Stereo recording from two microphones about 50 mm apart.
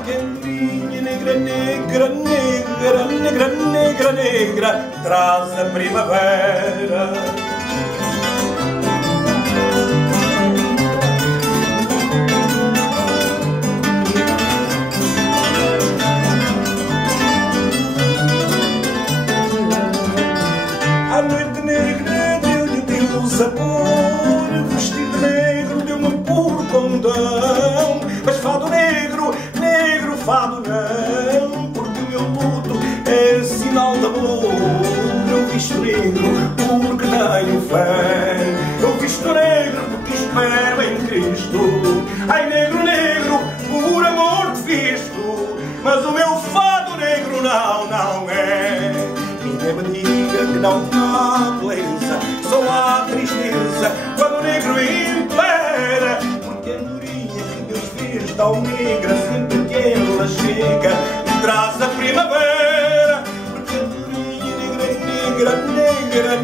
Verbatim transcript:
Negra, negra, negra, negra, negra, negra, traz a primavera. A noite negra deu-lhe o teu sabor, vestido negro deu-me puro condão, mas fado negro, negro fado não, porque o meu luto é sinal de amor. Eu visto negro porque tenho fé, eu visto negro porque espero em Cristo. Ai, negro, negro, por amor te visto, mas o meu fado negro não, não é. Ninguém me diga que não há beleza, só há tristeza quando o negro impera, porque a andorinha que Deus fez tão negra sempre que ela chega e traz a primavera. Porque a andorinha negra, negra, negra,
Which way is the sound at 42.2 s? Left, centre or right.
Left.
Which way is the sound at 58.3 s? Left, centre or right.
Centre.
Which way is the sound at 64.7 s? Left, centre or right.
Centre.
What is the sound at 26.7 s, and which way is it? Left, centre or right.
Music, centre.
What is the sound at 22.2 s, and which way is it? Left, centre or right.
Music, centre.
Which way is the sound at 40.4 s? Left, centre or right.
Left.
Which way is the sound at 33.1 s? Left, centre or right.
Left.